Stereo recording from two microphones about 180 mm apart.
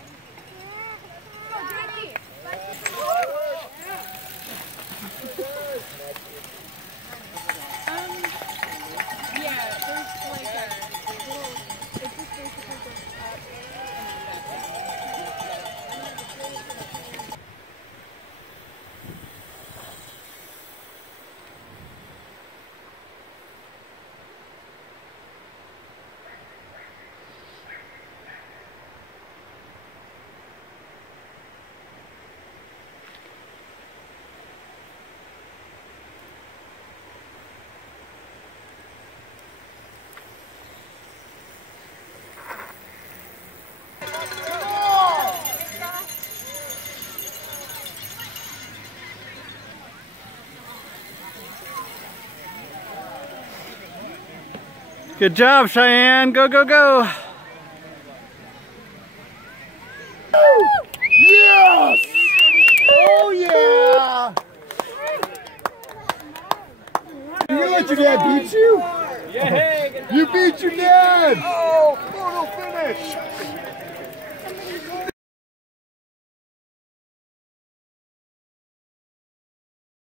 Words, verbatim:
Good job, Cheyenne. Go, go, go. Yes! Oh, yeah! You let your dad beat you? Yeah, you beat your dad! Oh, photo finish!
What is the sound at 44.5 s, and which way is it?
Run, 20° right (ahead or behind).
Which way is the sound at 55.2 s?
10° left (ahead or behind).